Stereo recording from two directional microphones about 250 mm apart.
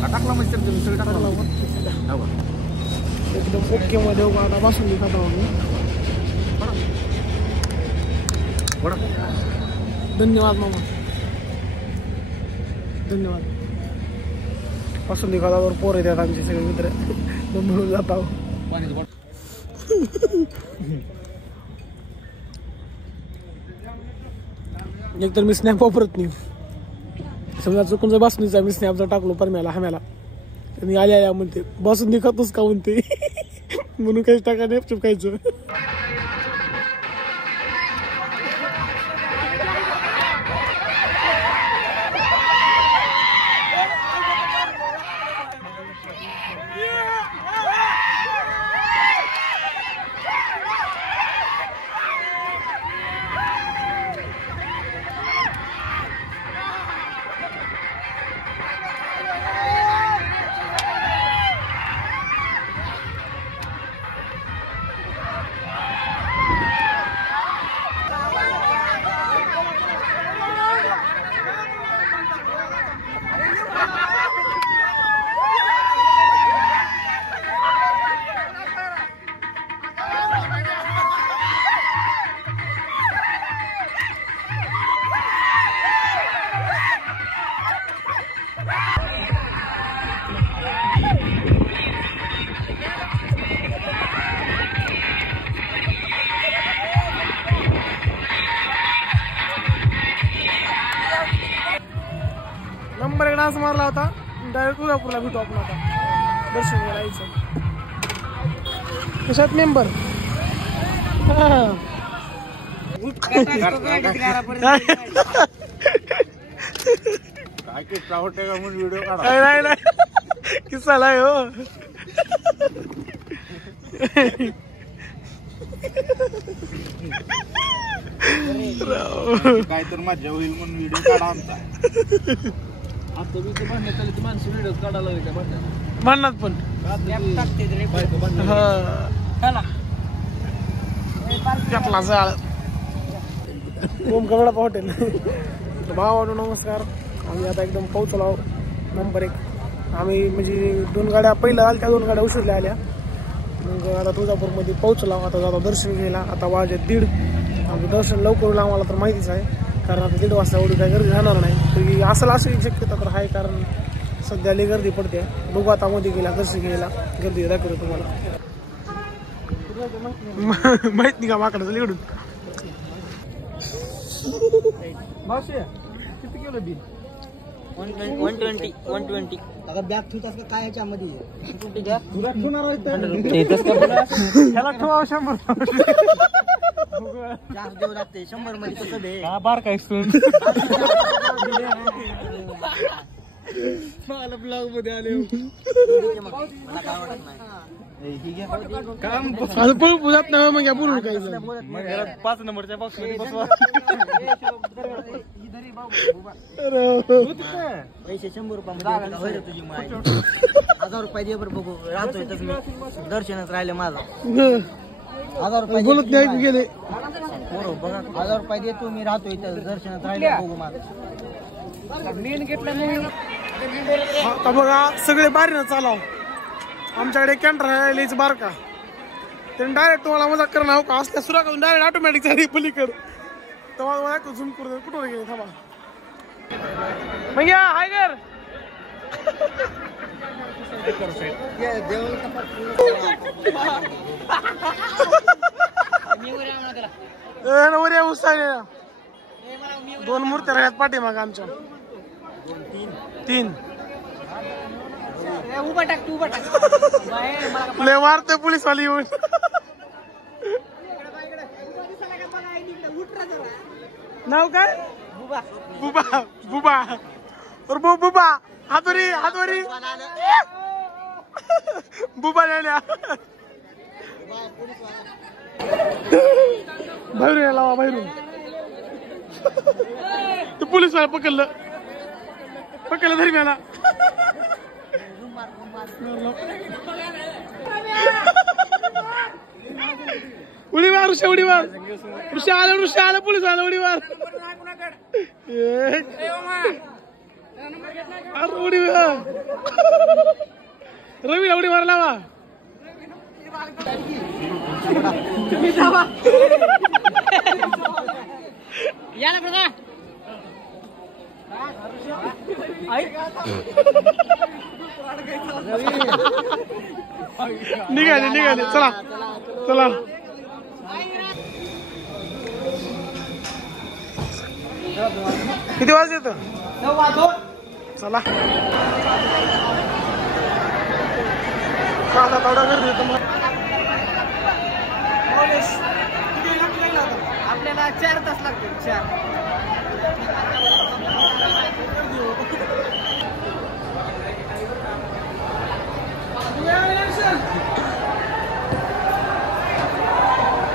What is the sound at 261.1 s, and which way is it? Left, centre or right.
Chatter, centre.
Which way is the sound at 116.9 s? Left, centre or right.
Centre.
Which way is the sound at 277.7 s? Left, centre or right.
Right.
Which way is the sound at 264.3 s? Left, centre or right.
Centre.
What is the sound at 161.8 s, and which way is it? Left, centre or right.
Speech, centre.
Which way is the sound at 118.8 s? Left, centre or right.
Centre.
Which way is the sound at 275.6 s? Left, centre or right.
Centre.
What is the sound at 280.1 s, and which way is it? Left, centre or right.
Speech, centre.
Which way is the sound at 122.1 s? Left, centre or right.
Centre.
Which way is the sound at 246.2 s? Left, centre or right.
Right.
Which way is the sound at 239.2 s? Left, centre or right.
Centre.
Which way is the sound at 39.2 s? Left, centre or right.
Left.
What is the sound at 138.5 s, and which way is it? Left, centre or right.
Speech, centre.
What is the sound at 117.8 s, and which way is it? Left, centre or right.
Speech, right.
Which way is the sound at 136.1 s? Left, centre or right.
Centre.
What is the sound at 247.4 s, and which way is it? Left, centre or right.
A man's voice, centre.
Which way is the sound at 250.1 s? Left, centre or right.
Centre.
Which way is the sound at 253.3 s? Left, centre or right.
Centre.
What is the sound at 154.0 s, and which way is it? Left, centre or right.
Speech, centre.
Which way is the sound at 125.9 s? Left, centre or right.
Centre.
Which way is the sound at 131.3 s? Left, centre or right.
Right.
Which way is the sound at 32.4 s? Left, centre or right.
Centre.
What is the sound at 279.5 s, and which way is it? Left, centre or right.
Speech, centre.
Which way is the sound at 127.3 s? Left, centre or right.
Centre.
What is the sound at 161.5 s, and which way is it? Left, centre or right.
Speech, right.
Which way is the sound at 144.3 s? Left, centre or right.
Centre.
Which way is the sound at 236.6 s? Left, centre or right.
Centre.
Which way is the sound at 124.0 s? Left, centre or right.
Centre.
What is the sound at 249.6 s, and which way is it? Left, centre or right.
Speech, right.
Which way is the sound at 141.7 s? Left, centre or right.
Centre.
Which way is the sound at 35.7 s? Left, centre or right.
Centre.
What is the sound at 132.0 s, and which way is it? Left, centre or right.
Speech, centre.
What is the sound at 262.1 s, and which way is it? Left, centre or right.
Chatter, left.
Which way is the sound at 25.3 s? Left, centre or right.
Centre.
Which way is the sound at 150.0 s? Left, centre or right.
Centre.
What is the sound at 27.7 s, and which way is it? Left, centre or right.
Speech, centre.